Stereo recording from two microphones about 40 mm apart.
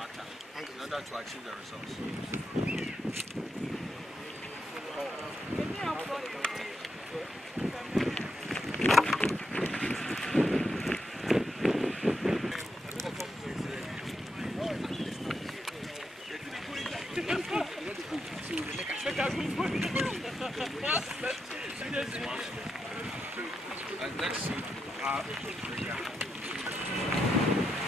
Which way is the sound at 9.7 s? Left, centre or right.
Left.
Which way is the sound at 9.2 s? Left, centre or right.
Centre.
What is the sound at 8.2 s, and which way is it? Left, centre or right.
Run, centre.